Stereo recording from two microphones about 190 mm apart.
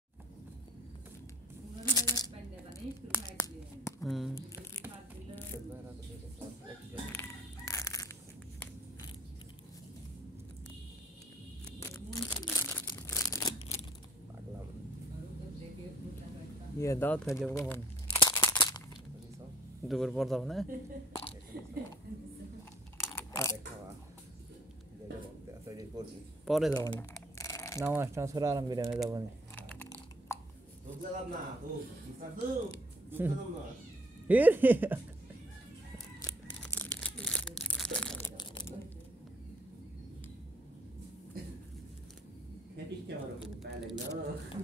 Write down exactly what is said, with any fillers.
हम्म ये दावत का जब कौन दूर पड़ता है ना परे जाओ ना नामाज ट्रांसफर आराम भी रहने जाओ ना फिर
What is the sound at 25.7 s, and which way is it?
Speech, 20° right (ahead or behind).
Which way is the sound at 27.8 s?
15° right (ahead or behind).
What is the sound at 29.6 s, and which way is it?
Crunch, 10° left (ahead or behind).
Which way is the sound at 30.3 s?
15° left (ahead or behind).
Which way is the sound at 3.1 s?
15° left (ahead or behind).